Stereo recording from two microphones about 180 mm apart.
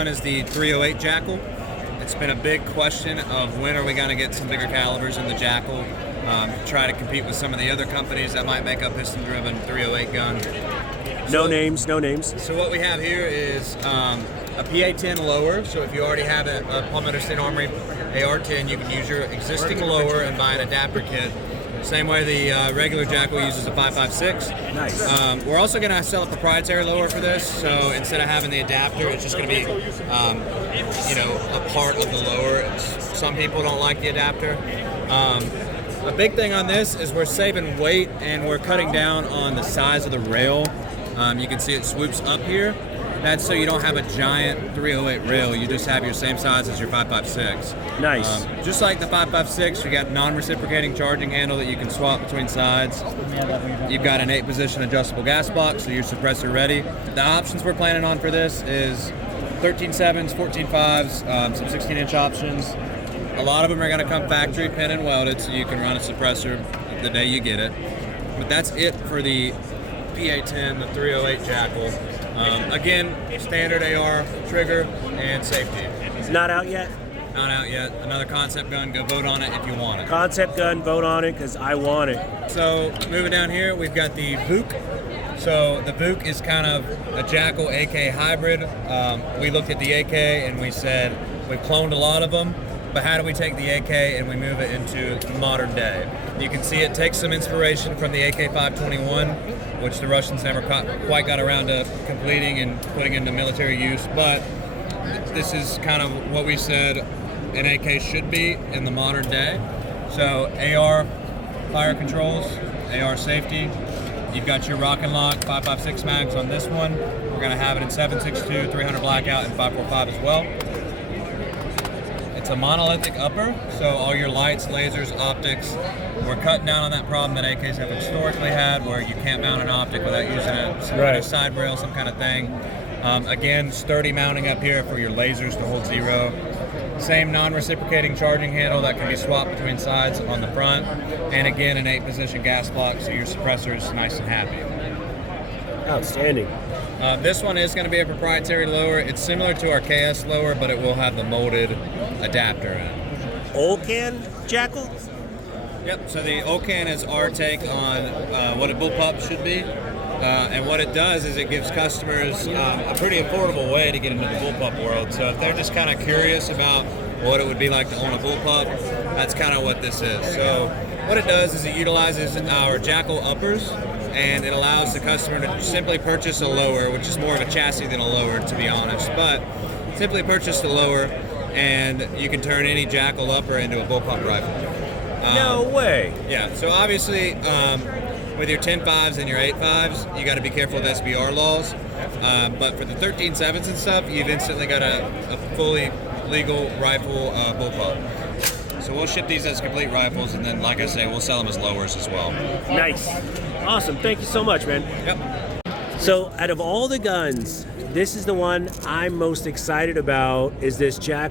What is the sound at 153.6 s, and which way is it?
Speech, 5° left (ahead or behind).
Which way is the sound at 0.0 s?
90° right.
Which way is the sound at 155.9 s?
90° right.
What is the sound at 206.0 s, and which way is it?
Speech, centre (ahead or behind).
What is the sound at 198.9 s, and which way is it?
Speech, 70° right (ahead or behind).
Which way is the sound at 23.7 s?
90° right.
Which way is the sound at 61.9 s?
50° right (ahead or behind).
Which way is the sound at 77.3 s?
90° right.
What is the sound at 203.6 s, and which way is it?
Speech, 10° left (ahead or behind).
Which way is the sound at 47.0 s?
90° right.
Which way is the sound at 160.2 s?
75° right (ahead or behind).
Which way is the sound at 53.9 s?
65° right (ahead or behind).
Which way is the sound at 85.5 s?
80° right.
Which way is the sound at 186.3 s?
90° right.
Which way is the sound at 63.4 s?
90° right.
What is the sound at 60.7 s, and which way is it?
Speech, 70° right (ahead or behind).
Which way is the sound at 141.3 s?
70° right (ahead or behind).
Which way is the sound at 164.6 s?
50° right (ahead or behind).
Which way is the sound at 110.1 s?
90° right.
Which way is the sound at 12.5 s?
90° right.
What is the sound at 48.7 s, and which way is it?
Speech, 90° right.